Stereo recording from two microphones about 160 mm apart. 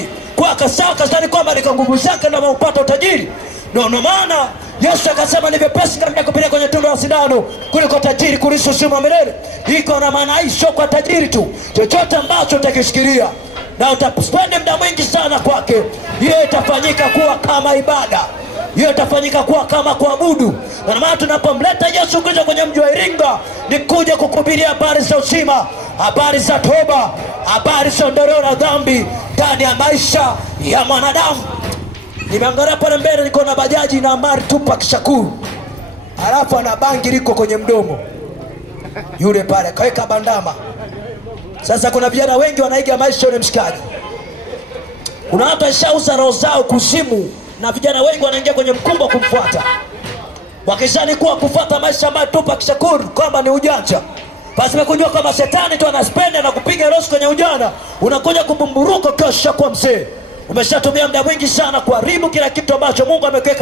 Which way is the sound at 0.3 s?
40° left (ahead or behind).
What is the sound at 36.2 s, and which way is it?
A man's voice, 45° left (ahead or behind).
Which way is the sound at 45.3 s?
40° left (ahead or behind).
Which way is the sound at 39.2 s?
40° left (ahead or behind).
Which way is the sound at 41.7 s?
40° left (ahead or behind).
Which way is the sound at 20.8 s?
40° left (ahead or behind).